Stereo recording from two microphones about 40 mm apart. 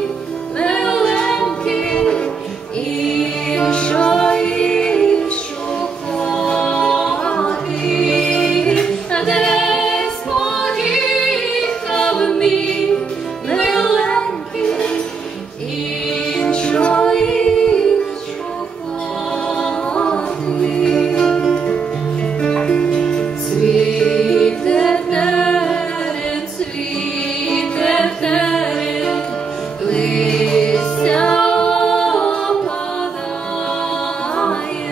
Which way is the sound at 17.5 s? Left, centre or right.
Left.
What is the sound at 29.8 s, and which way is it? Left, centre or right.
Music, left.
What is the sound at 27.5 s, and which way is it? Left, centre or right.
Music, left.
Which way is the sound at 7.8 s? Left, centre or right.
Centre.